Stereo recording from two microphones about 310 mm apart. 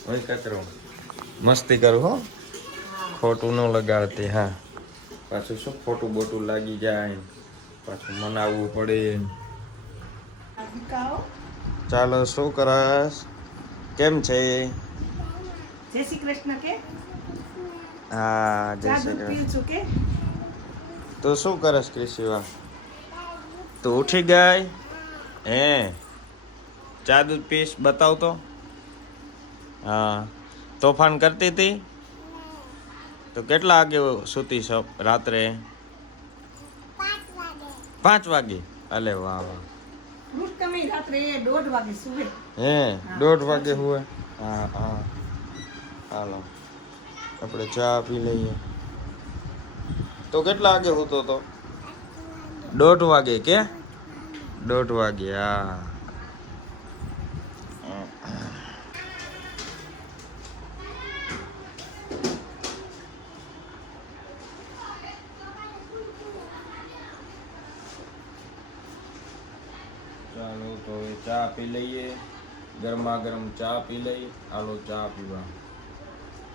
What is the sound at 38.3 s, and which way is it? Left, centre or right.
Speech, centre.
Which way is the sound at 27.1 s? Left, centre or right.
Left.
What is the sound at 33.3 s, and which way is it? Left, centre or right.
Speech, centre.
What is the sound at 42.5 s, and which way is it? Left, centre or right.
Speech, centre.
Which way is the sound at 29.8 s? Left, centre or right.
Centre.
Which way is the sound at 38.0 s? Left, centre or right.
Left.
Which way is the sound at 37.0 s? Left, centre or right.
Centre.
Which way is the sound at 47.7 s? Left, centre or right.
Centre.